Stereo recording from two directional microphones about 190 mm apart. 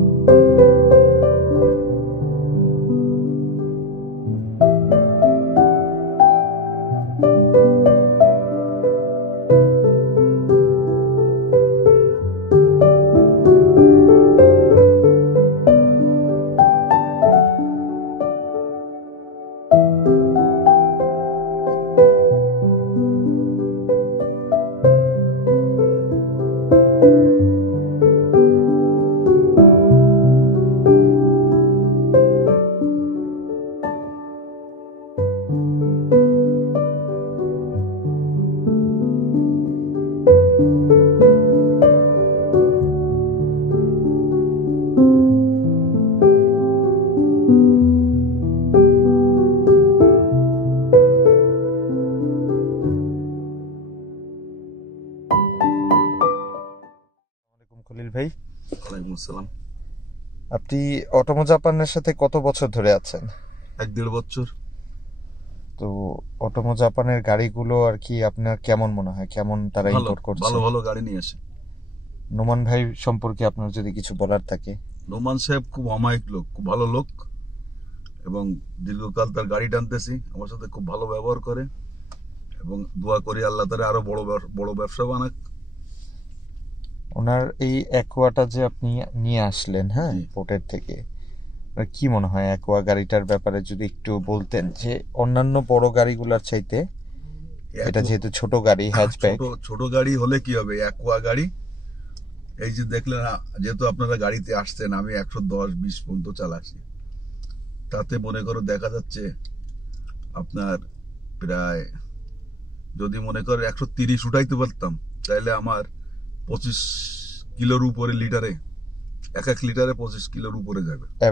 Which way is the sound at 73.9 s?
30° left (ahead or behind).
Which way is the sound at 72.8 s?
10° left (ahead or behind).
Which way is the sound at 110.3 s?
20° left (ahead or behind).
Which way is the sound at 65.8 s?
15° left (ahead or behind).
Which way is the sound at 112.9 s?
15° left (ahead or behind).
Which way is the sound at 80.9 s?
15° left (ahead or behind).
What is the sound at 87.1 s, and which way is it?
Speech, 20° left (ahead or behind).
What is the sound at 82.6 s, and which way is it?
A man's voice, 15° left (ahead or behind).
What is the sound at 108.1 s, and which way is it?
Speech, 20° left (ahead or behind).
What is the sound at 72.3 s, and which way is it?
Speech, 20° left (ahead or behind).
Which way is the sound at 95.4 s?
35° left (ahead or behind).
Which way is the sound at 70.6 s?
15° left (ahead or behind).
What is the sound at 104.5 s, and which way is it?
Speech, 20° left (ahead or behind).